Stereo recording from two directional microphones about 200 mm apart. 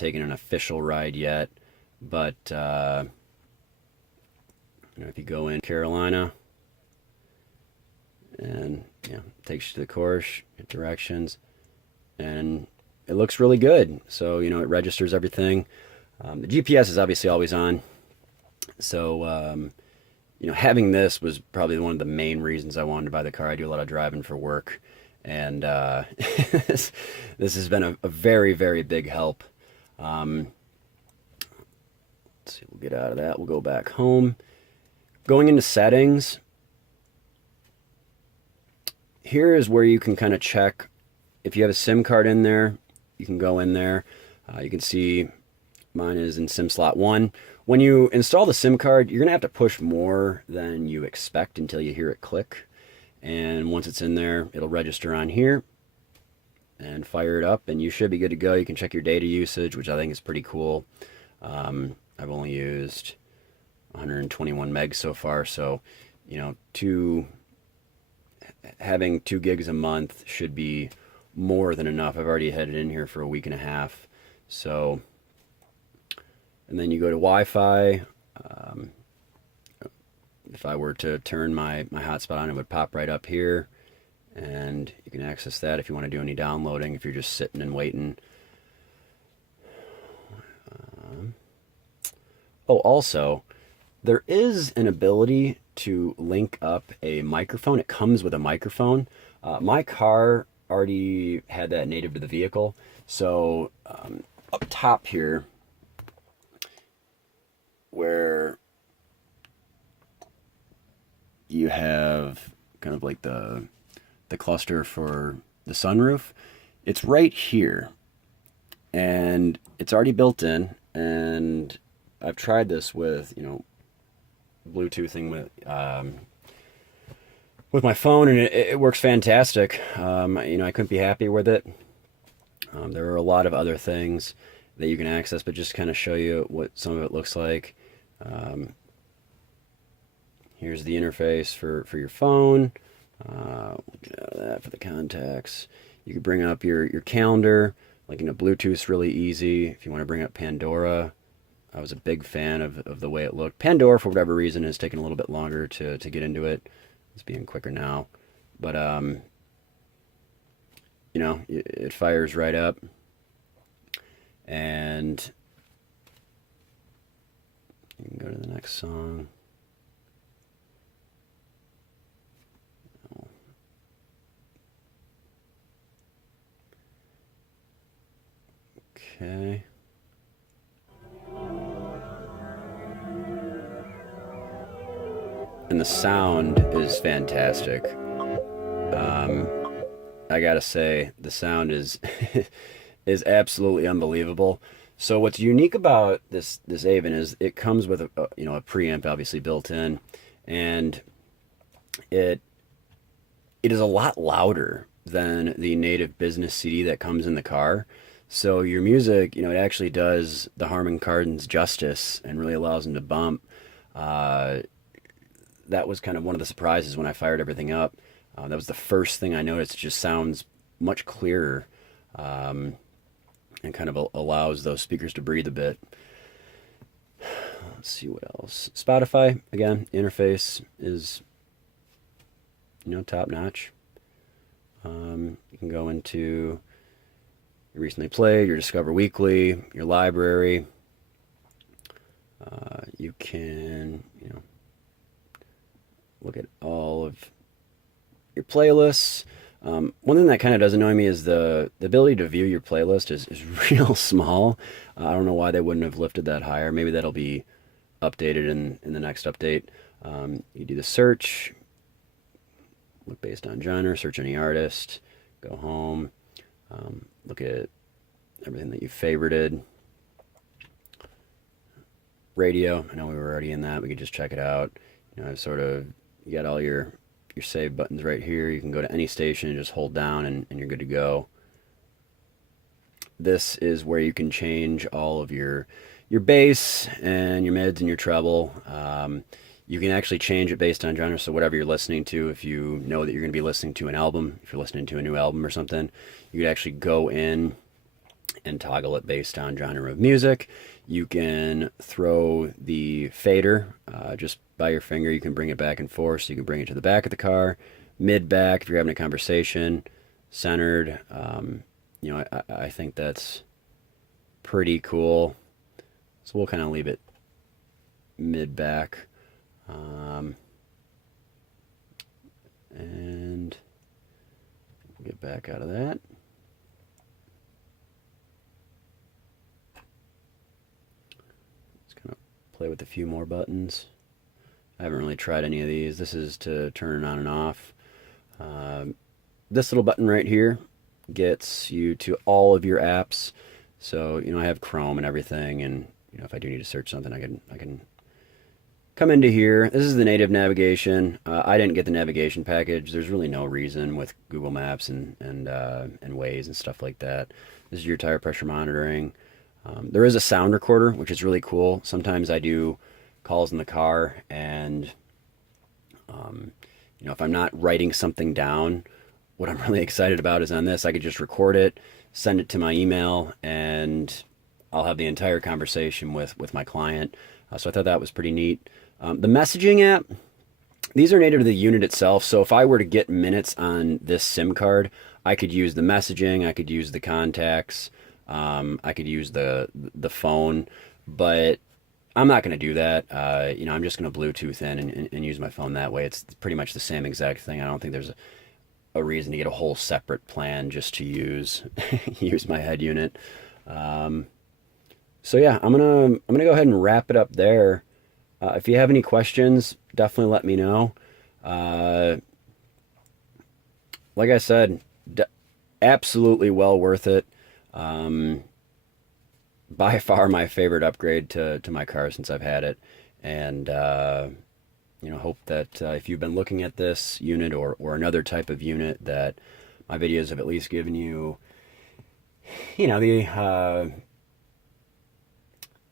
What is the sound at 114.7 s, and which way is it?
Speech, 40° right (ahead or behind).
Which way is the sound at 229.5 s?
40° right (ahead or behind).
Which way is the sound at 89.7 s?
40° right (ahead or behind).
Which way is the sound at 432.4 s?
40° right (ahead or behind).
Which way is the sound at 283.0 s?
45° right (ahead or behind).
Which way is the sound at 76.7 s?
45° right (ahead or behind).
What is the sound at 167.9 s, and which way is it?
Speech, 45° right (ahead or behind).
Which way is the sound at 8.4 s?
40° right (ahead or behind).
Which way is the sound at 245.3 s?
45° right (ahead or behind).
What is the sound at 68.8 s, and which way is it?
Speech, 40° right (ahead or behind).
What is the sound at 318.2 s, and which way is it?
Speech, 45° right (ahead or behind).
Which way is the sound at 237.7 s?
40° right (ahead or behind).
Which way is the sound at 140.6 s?
45° right (ahead or behind).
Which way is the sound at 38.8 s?
40° right (ahead or behind).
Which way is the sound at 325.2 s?
45° right (ahead or behind).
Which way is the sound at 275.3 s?
45° right (ahead or behind).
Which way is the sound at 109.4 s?
35° right (ahead or behind).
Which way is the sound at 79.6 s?
40° right (ahead or behind).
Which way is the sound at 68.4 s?
40° right (ahead or behind).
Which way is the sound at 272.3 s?
45° right (ahead or behind).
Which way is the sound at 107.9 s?
35° right (ahead or behind).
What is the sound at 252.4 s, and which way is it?
Speech, 45° right (ahead or behind).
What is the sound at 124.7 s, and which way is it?
Speech, 35° right (ahead or behind).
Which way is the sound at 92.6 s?
45° right (ahead or behind).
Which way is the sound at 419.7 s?
45° right (ahead or behind).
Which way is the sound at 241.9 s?
50° right (ahead or behind).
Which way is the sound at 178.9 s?
45° right (ahead or behind).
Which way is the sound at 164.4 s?
40° right (ahead or behind).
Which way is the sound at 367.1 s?
40° right (ahead or behind).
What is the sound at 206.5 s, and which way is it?
Speech, 40° right (ahead or behind).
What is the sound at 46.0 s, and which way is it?
Speech, 40° right (ahead or behind).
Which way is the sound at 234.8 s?
45° right (ahead or behind).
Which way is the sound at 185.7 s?
40° right (ahead or behind).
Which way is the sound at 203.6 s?
45° right (ahead or behind).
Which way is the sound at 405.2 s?
45° right (ahead or behind).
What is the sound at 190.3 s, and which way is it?
Speech, 40° right (ahead or behind).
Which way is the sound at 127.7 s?
40° right (ahead or behind).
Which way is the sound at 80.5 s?
40° right (ahead or behind).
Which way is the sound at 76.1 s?
45° right (ahead or behind).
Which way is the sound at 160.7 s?
45° right (ahead or behind).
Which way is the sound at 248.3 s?
45° right (ahead or behind).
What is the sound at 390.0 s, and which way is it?
Speech, 45° right (ahead or behind).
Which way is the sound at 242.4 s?
45° right (ahead or behind).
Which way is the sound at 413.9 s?
45° right (ahead or behind).